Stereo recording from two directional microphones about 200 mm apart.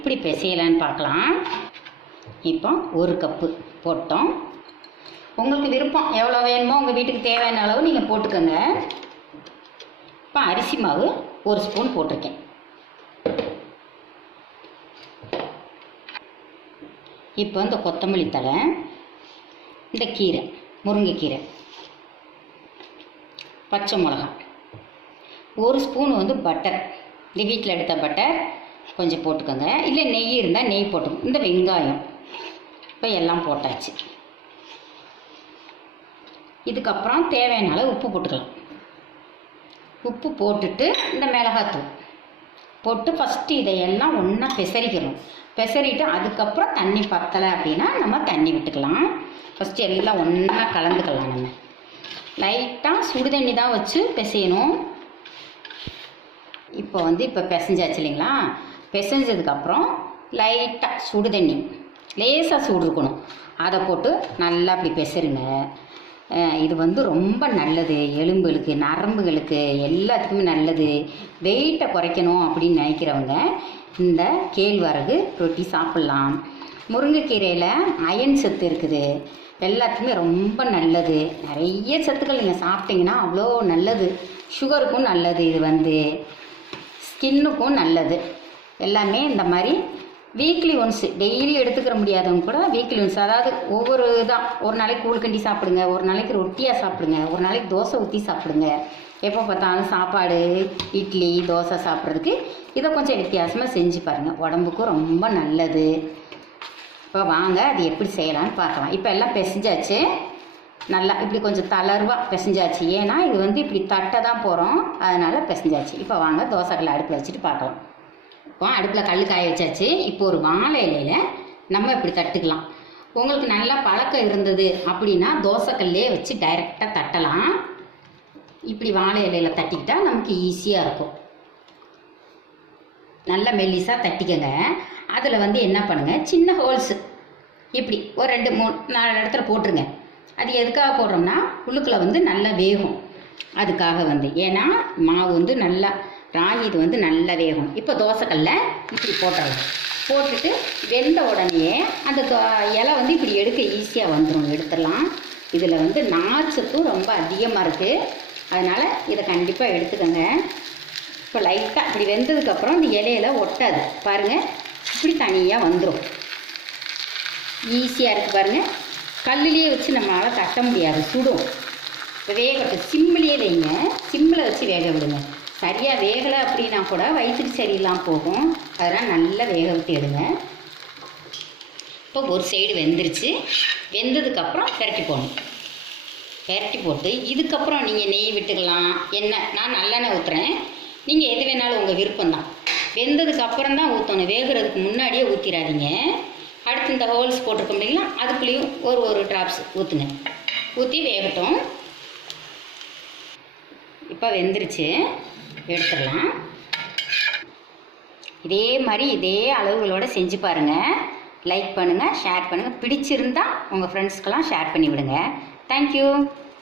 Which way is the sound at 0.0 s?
50° left (ahead or behind).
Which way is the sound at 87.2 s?
50° left (ahead or behind).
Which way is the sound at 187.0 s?
40° left (ahead or behind).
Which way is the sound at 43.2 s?
50° left (ahead or behind).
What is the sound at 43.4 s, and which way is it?
A woman's voice, 55° left (ahead or behind).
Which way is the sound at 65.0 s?
55° left (ahead or behind).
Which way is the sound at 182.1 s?
40° left (ahead or behind).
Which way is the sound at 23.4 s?
55° left (ahead or behind).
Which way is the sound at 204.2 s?
55° left (ahead or behind).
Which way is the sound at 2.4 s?
50° left (ahead or behind).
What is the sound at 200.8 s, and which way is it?
A woman's voice, 45° left (ahead or behind).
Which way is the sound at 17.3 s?
55° left (ahead or behind).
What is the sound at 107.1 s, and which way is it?
A woman's voice, 50° left (ahead or behind).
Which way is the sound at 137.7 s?
40° left (ahead or behind).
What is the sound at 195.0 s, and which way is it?
A woman's voice, 45° left (ahead or behind).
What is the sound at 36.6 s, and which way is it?
A woman's voice, 55° left (ahead or behind).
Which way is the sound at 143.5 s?
40° left (ahead or behind).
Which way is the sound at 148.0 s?
55° left (ahead or behind).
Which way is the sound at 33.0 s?
55° left (ahead or behind).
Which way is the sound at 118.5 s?
60° left (ahead or behind).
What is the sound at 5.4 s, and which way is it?
A woman's voice, 55° left (ahead or behind).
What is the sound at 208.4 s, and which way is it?
A woman's voice, 50° left (ahead or behind).